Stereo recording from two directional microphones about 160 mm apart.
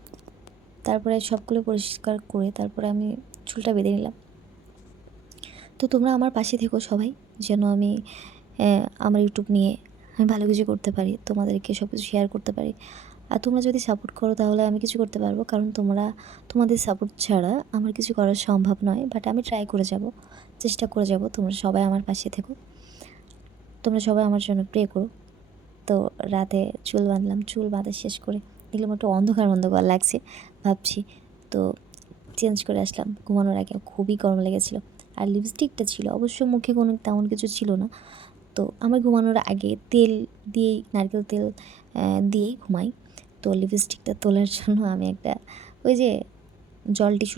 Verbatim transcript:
তারপরে সবগুলো পরিষ্কার করে তারপরে আমি চুলটা বেঁধে নিলাম। তো তোমরা আমার পাশে থেকো সবাই, যেন আমি আমার ইউটিউব নিয়ে আমি ভালো কিছু করতে পারি, তোমাদেরকে সব কিছু শেয়ার করতে পারি। আর তোমরা যদি সাপোর্ট করো তাহলে আমি কিছু করতে পারবো, কারণ তোমরা তোমাদের সাপোর্ট ছাড়া আমার কিছু করা সম্ভব নয়। বাট আমি ট্রাই করে যাব, চেষ্টা করে যাব। তোমরা সবাই আমার পাশে থেকো, তোমরা সবাই আমার জন্য প্রে করো। তো রাতে চুল বাঁধলাম, চুল বাঁধা শেষ করে দেখলাম একটু অন্ধকার অন্ধকার লাগছে, ভাবছি তো চেঞ্জ করে আসলাম। ঘুমানোর আগে খুবই গরম লেগেছিলো, আর লিপস্টিকটা ছিল অবশ্য, মুখে কোনো তেমন কিছু ছিল না। তো আমি ঘুমানোর আগে তেল দিয়েই, নারকেল তেল দিয়েই ঘুমাই। তো লিপস্টিকটা তোলার জন্য আমি একটা ওই যে জল টিস্যু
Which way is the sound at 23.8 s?
40° right (ahead or behind).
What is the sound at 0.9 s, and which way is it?
Speech, 40° right (ahead or behind).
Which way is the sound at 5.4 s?
35° right (ahead or behind).